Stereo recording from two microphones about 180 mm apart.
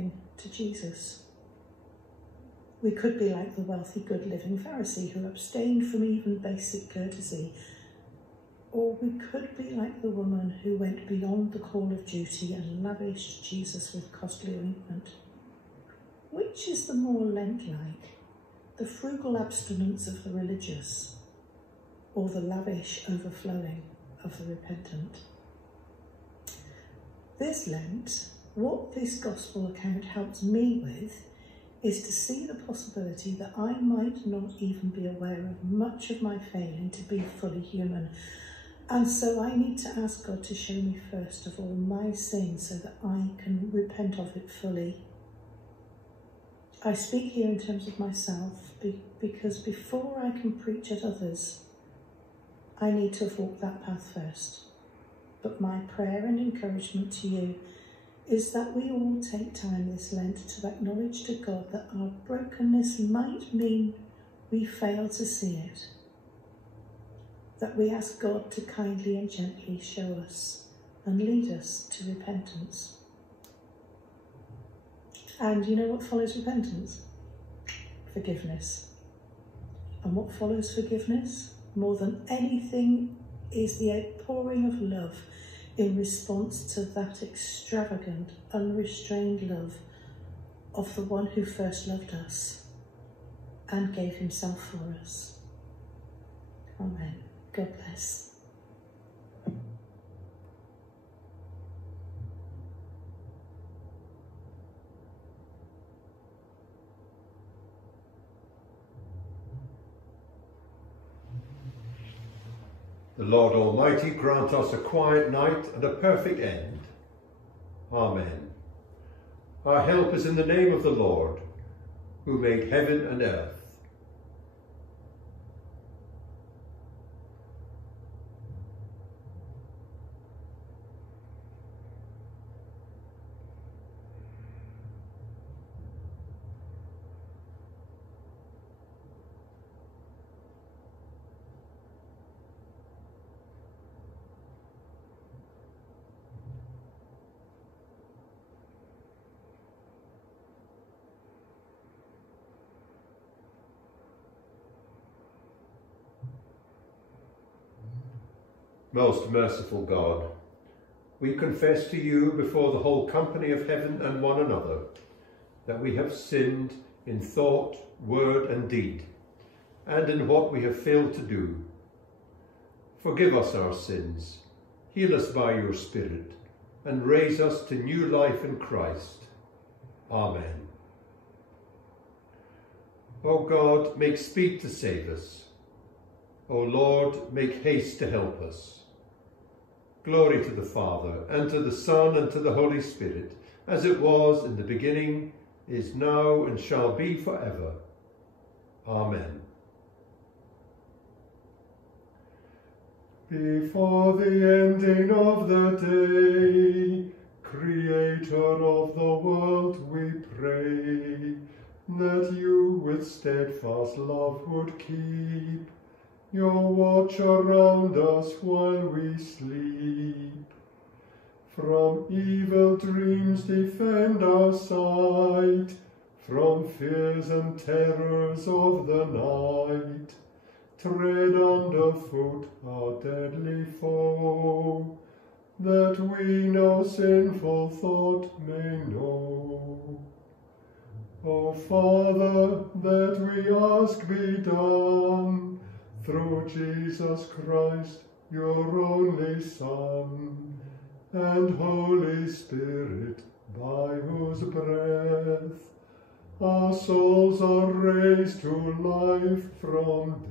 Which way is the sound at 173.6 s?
55° left (ahead or behind).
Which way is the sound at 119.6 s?
55° left (ahead or behind).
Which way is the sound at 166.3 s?
55° left (ahead or behind).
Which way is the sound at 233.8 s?
65° left (ahead or behind).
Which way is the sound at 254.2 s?
55° left (ahead or behind).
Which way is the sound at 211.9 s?
55° left (ahead or behind).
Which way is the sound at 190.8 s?
50° left (ahead or behind).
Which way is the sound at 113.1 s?
50° left (ahead or behind).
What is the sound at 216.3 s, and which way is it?
Mantra, 55° left (ahead or behind).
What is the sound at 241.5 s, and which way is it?
Mantra, 55° left (ahead or behind).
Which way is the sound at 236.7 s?
55° left (ahead or behind).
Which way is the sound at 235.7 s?
55° left (ahead or behind).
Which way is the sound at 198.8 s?
50° left (ahead or behind).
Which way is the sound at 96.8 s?
15° left (ahead or behind).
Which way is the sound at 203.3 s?
55° left (ahead or behind).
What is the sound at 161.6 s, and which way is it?
Speech, 55° left (ahead or behind).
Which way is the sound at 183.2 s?
55° left (ahead or behind).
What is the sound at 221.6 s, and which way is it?
Mantra, 55° left (ahead or behind).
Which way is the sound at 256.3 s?
55° left (ahead or behind).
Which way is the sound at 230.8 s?
60° left (ahead or behind).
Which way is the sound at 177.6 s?
55° left (ahead or behind).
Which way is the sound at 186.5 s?
55° left (ahead or behind).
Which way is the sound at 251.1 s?
55° left (ahead or behind).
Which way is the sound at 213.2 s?
55° left (ahead or behind).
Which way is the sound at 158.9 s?
55° left (ahead or behind).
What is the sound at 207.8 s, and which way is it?
A man's voice, 55° left (ahead or behind).